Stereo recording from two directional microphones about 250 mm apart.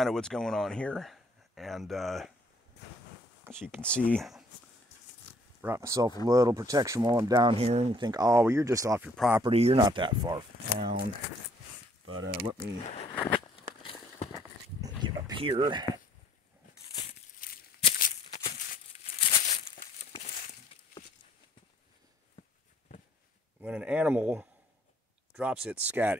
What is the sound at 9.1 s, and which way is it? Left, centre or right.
Speech, centre.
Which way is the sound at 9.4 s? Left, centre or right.
Right.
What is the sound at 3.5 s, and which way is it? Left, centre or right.
Speech, centre.